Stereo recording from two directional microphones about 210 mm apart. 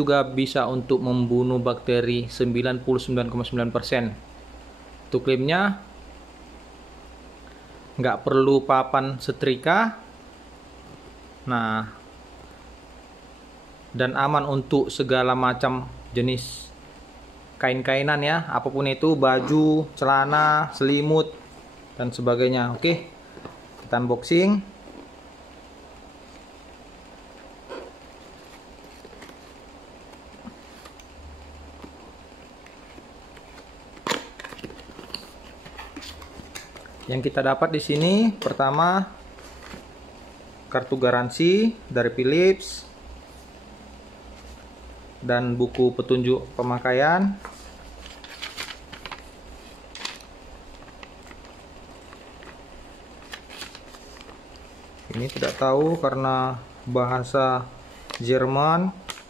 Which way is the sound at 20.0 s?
15° left (ahead or behind).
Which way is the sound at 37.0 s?
15° left (ahead or behind).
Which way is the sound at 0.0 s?
Centre (ahead or behind).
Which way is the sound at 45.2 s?
10° left (ahead or behind).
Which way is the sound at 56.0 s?
10° left (ahead or behind).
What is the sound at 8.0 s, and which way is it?
Speech, centre (ahead or behind).